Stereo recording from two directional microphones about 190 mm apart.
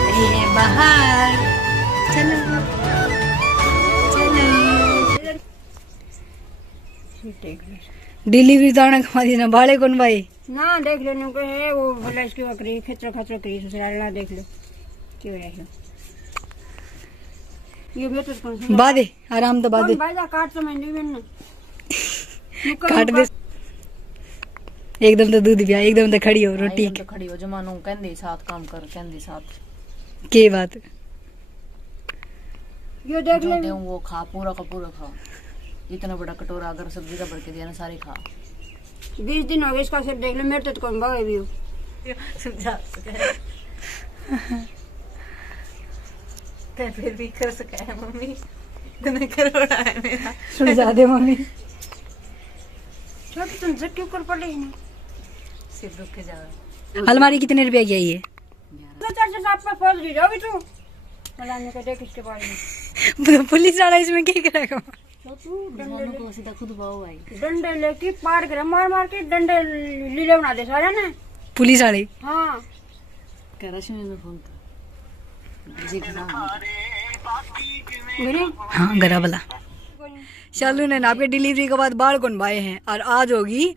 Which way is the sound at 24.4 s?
20° left (ahead or behind).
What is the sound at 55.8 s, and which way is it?
A woman's voice, 15° left (ahead or behind).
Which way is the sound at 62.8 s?
20° left (ahead or behind).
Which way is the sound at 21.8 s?
Centre (ahead or behind).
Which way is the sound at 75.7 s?
15° left (ahead or behind).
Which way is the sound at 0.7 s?
Centre (ahead or behind).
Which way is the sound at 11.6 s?
40° left (ahead or behind).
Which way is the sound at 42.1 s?
15° left (ahead or behind).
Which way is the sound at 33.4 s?
5° left (ahead or behind).